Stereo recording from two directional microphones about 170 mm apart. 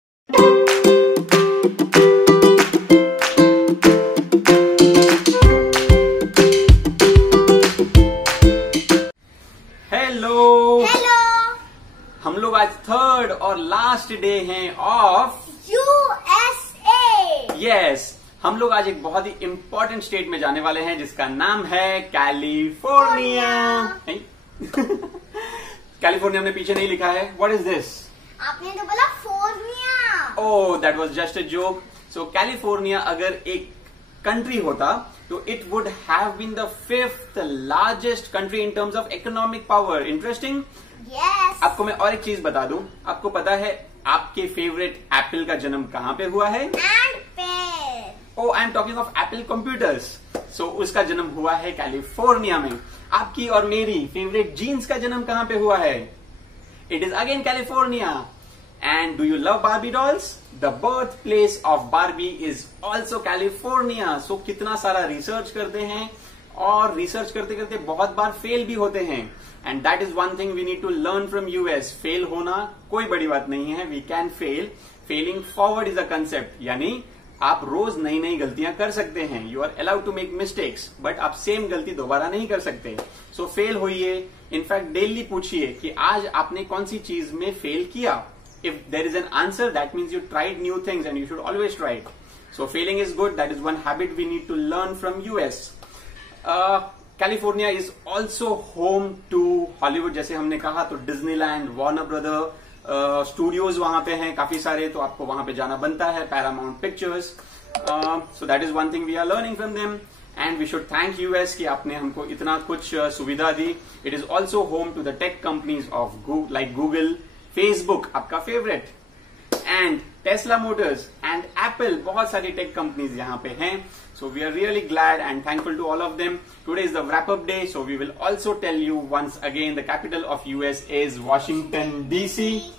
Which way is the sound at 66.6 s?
10° right (ahead or behind).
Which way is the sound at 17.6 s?
5° right (ahead or behind).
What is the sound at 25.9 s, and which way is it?
A man's voice, 10° right (ahead or behind).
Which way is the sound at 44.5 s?
10° right (ahead or behind).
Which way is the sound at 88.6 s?
10° right (ahead or behind).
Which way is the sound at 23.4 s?
5° left (ahead or behind).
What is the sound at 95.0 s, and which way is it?
A man's voice, 10° right (ahead or behind).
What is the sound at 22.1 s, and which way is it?
Speech, 5° right (ahead or behind).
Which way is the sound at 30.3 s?
5° right (ahead or behind).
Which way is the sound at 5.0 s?
Centre (ahead or behind).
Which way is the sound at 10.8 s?
5° left (ahead or behind).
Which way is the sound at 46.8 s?
5° left (ahead or behind).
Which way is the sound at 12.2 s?
5° right (ahead or behind).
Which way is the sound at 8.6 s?
Centre (ahead or behind).